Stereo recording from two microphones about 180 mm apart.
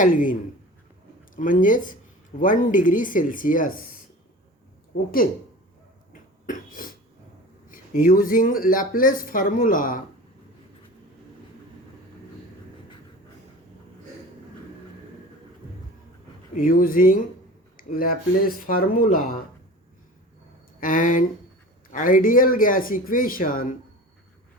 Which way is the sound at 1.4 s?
45° left (ahead or behind).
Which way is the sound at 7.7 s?
50° left (ahead or behind).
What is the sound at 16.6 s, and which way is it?
Speech, 50° left (ahead or behind).